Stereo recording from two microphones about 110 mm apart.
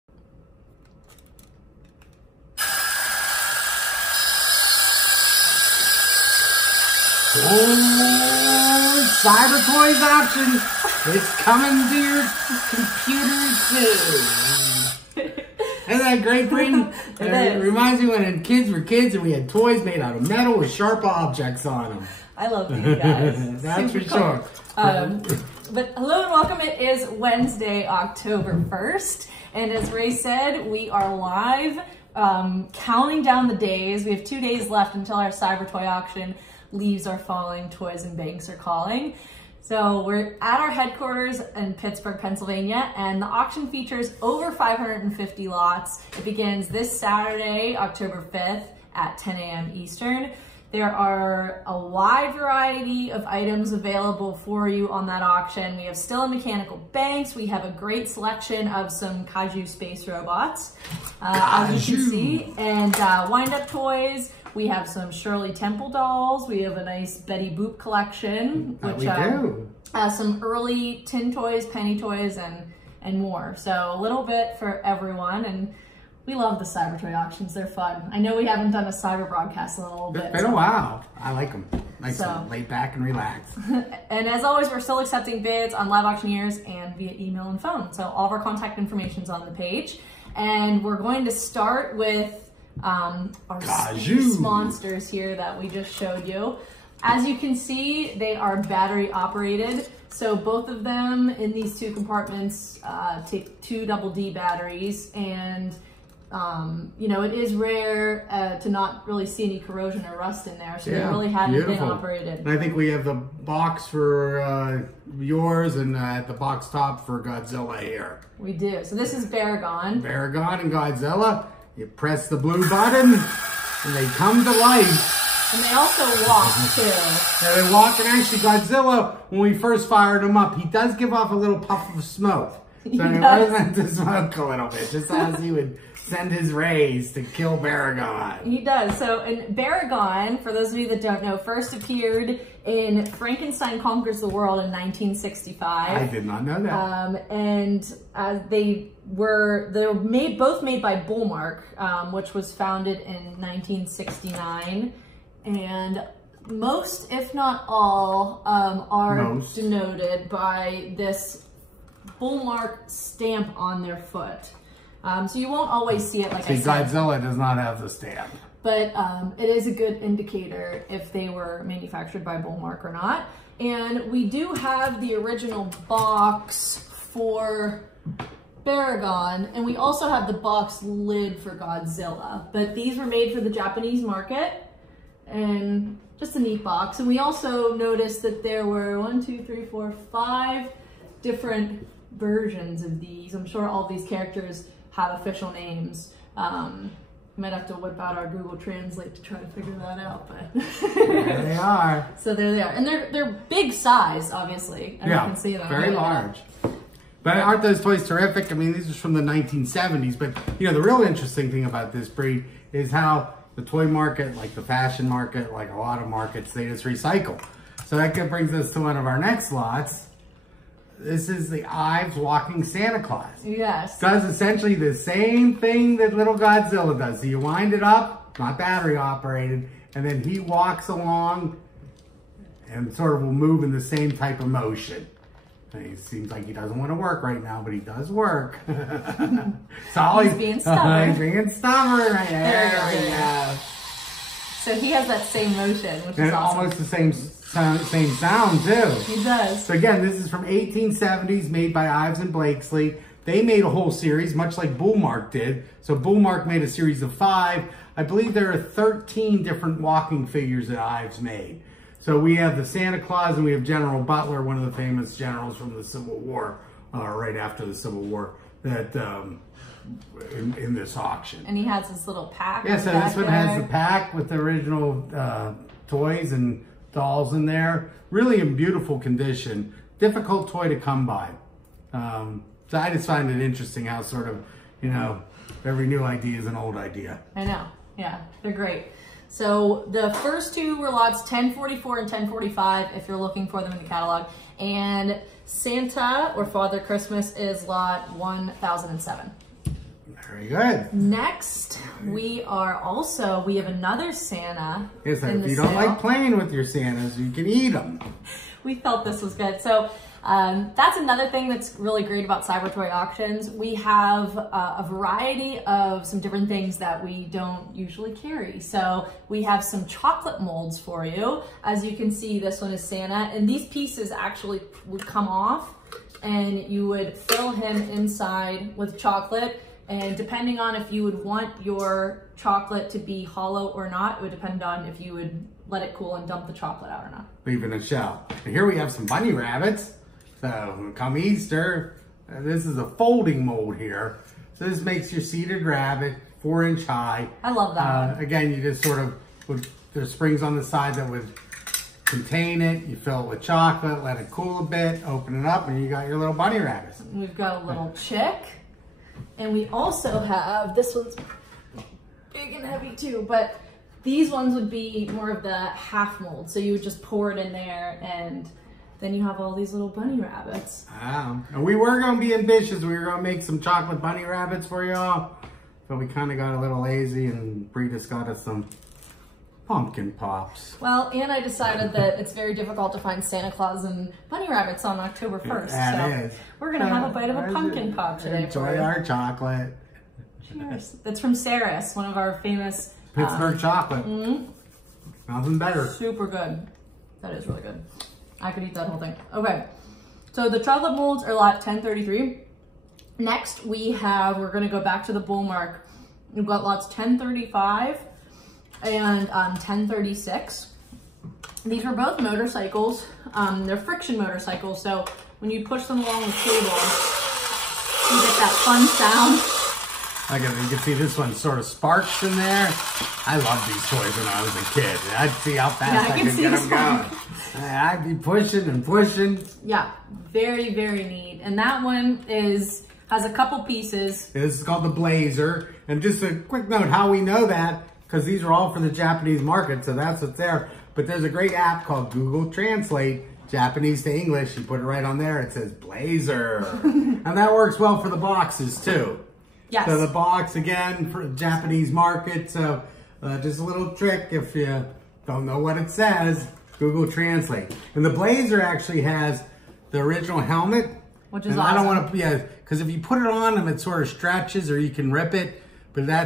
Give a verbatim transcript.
Oh, Cyber Toys option. It's coming to your computer soon. Isn't that great, Brayden? It, it reminds me when kids were kids and we had toys made out of metal with sharp objects on them. I love these guys. That's Super for cool. sure. Um, but hello and welcome. It is Wednesday, October first. And as Ray said, we are live um, counting down the days. We have two days left until our Cyber Toy auction. Leaves are falling, toys and banks are calling. So we're at our headquarters in Pittsburgh, Pennsylvania, and the auction features over five hundred fifty lots. It begins this Saturday, October fifth at ten A M Eastern. There are a wide variety of items available for you on that auction. We have Still and Mechanical banks. We have a great selection of some Kaiju space robots, uh, as you can see, and uh, wind-up toys. We have some Shirley Temple dolls. We have a nice Betty Boop collection, which we uh, do. Uh, some early tin toys, penny toys, and and more. So a little bit for everyone, and we love the Cyber Toy auctions. They're fun. I know we haven't done a cyber broadcast in a little bit. It's been so. a while. I like them. Nice so. and laid back and relaxed. And as always, we're still accepting bids on live auctioneers and via email and phone. So all of our contact information is on the page, and we're going to start with um our space monsters here that we just showed you. As you can see, they are battery operated, so both of them in these two compartments uh take two double D batteries, and um you know, it is rare uh, to not really see any corrosion or rust in there, so yeah, they really haven't beautiful. been operated. And I think we have the box for uh yours, and uh, at the box top for Godzilla here. We do. So this is Baragon. Baragon and Godzilla. You press the blue button, and they come to life. And they also walk, too. Yeah, they walk, and actually Godzilla, when we first fired him up, he does give off a little puff of smoke. So he was meant to smoke a little bit, just as he would send his rays to kill Baragon. He does. So, and Baragon, for those of you that don't know, first appeared in Frankenstein Conquers the World in nineteen sixty-five. I did not know that. Um, and uh, they were they were made both made by Bullmark, um, which was founded in nineteen sixty-nine, and most, if not all, um, are most. denoted by this Bullmark stamp on their foot. Um, so you won't always see it, like see, I said. Godzilla does not have the stamp. But um, it is a good indicator if they were manufactured by Bullmark or not. And we do have the original box for Baragon, and we also have the box lid for Godzilla. But these were made for the Japanese market, and just a neat box. And we also noticed that there were one, two, three, four, five different versions of these. I'm sure all these characters have official names. Um, we might have to whip out our Google Translate to try to figure that out, but there they are. So there they are, and they're they're big size, obviously. As yeah, you can see them. Very large. But aren't those toys terrific? I mean, these are from the nineteen seventies. But you know, the real interesting thing about this breed is how the toy market, like the fashion market, like a lot of markets, they just recycle. So that brings us to one of our next lots. This is the Ives Walking Santa Claus. Yes. Does essentially the same thing that little Godzilla does. So you wind it up, not battery operated, and then he walks along and sort of will move in the same type of motion. It seems like he doesn't want to work right now, but he does work. So always, he's being stubborn. Uh, he's being stubborn right there. There we go. So he has that same motion, which and is awesome. Almost the same sound, same sound too. He does. So again, this is from eighteen seventies, made by Ives and Blakesley. They made a whole series, much like Bullmark did. So Bullmark made a series of five. I believe there are thirteen different walking figures that Ives made. So we have the Santa Claus and we have General Butler, one of the famous generals from the Civil War, uh, right after the Civil War, that um, in, in this auction. And he has this little pack. Yeah, so this one there. has the pack with the original uh, toys and dolls in there. Really in beautiful condition. Difficult toy to come by. Um, so I just find it interesting how sort of, you know, every new idea is an old idea. I know. Yeah, they're great. So the first two were lots ten forty-four and ten forty-five if you're looking for them in the catalog. And Santa or Father Christmas is lot one thousand seven. Very good. Next, we are also, we have another Santa. Yes, if you don't like playing with your Santas, you can eat them. We felt this was good. So um, that's another thing that's really great about Cyber Toy auctions. We have uh, a variety of some different things that we don't usually carry. So we have some chocolate molds for you. As you can see, this one is Santa, and these pieces actually would come off and you would fill him inside with chocolate. And depending on if you would want your chocolate to be hollow or not, it would depend on if you would let it cool and dump the chocolate out or not. Leaving a shell. And here we have some bunny rabbits. So come Easter, this is a folding mold here. So this makes your seated rabbit four inch high. I love that uh, one. Again, you just sort of, would, there's springs on the side that would contain it. You fill it with chocolate, let it cool a bit, open it up, and you got your little bunny rabbits. We've got a little chick. And we also have, this one's big and heavy too, but these ones would be more of the half mold. So you would just pour it in there and then you have all these little bunny rabbits. Wow. And we were going to be ambitious. We were going to make some chocolate bunny rabbits for y'all. But we kind of got a little lazy and Bree just got us some pumpkin pops. Well, and I decided that it's very difficult to find Santa Claus and bunny rabbits on October first. That so is. We're going to have a bite of a pumpkin pop today. Enjoy our chocolate. Cheers. That's from Saris, one of our famous Pittsburgh um, chocolate. Mm-hmm. Nothing better. Super good. That is really good. I could eat that whole thing. Okay. So the chocolate molds are lot ten thirty-three. Next we have, we're going to go back to the Bullmark. We've got lots ten thirty-five and um, ten thirty-six. These were both motorcycles. Um, they're friction motorcycles, so when you push them along the table, you get that fun sound. Like you can see this one sort of sparks in there. I loved these toys when I was a kid. I'd see how fast yeah, I, I could get them going. I'd be pushing and pushing. Yeah, very, very neat. And that one is has a couple pieces. This is called the Blazer. And just a quick note, how we know that, because these are all for the Japanese market, so that's what's there. But there's a great app called Google Translate, Japanese to English. You put it right on there, it says Blazer. And that works well for the boxes too. Yes. So the box, again, for Japanese market. So uh, just a little trick if you don't know what it says, Google Translate. And the Blazer actually has the original helmet. Which is and awesome. I don't want to, yeah, because if you put it on them, it sort of stretches or you can rip it. But that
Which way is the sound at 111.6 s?
35° right (ahead or behind).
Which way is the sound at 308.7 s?
30° right (ahead or behind).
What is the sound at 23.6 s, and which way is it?
Speech, 10° left (ahead or behind).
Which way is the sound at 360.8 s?
70° right (ahead or behind).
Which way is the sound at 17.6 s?
10° left (ahead or behind).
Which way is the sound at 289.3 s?
35° right (ahead or behind).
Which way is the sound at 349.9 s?
15° left (ahead or behind).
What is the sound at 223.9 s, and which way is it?
Speech, 15° left (ahead or behind).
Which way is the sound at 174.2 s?
35° right (ahead or behind).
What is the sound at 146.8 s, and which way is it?
A woman's voice, 30° right (ahead or behind).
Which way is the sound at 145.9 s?
15° left (ahead or behind).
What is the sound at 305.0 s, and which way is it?
Speech, 15° left (ahead or behind).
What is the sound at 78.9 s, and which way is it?
A woman's voice, 30° right (ahead or behind).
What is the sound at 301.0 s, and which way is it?
A woman's voice, 35° right (ahead or behind).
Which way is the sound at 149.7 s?
30° right (ahead or behind).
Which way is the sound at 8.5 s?
40° right (ahead or behind).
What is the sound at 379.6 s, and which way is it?
Speech, 5° left (ahead or behind).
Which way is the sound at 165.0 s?
35° right (ahead or behind).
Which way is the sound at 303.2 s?
20° right (ahead or behind).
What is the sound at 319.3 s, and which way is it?
A woman's voice, 30° right (ahead or behind).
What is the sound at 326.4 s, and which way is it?
Speech, 35° right (ahead or behind).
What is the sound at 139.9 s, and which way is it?
A woman's voice, 20° right (ahead or behind).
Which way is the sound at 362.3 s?
35° right (ahead or behind).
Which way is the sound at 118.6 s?
35° right (ahead or behind).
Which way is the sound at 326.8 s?
20° right (ahead or behind).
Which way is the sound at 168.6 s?
30° right (ahead or behind).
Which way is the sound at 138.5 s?
35° right (ahead or behind).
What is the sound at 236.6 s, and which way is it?
Speech, 10° left (ahead or behind).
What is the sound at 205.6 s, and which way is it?
Speech, 15° left (ahead or behind).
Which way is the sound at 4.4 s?
40° right (ahead or behind).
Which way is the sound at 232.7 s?
15° left (ahead or behind).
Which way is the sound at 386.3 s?
20° right (ahead or behind).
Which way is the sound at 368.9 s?
30° right (ahead or behind).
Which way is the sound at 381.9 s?
45° right (ahead or behind).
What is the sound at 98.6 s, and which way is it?
Speech, 30° right (ahead or behind).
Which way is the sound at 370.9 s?
10° left (ahead or behind).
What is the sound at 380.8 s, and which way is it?
A woman's voice, 35° right (ahead or behind).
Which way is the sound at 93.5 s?
Centre (ahead or behind).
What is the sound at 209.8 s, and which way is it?
Speech, 10° left (ahead or behind).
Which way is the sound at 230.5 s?
15° left (ahead or behind).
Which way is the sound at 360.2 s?
45° right (ahead or behind).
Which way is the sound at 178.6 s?
55° right (ahead or behind).